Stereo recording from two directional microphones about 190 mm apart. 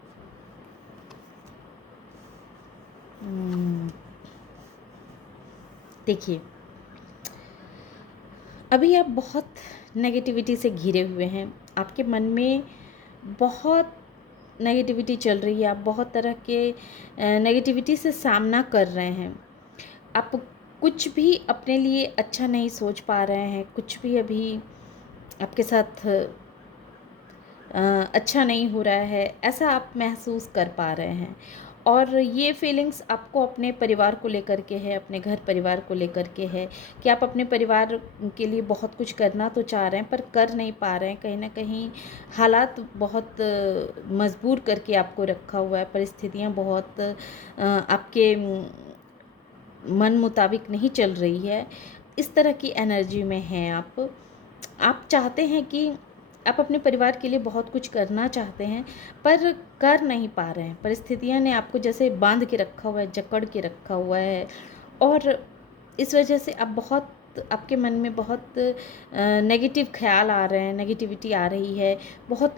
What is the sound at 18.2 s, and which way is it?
A woman's voice, 40° left (ahead or behind).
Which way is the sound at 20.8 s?
40° left (ahead or behind).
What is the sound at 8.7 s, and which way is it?
A woman's voice, 40° left (ahead or behind).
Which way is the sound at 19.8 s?
40° left (ahead or behind).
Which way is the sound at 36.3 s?
40° left (ahead or behind).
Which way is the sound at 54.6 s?
40° left (ahead or behind).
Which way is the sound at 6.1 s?
45° left (ahead or behind).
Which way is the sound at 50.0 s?
40° left (ahead or behind).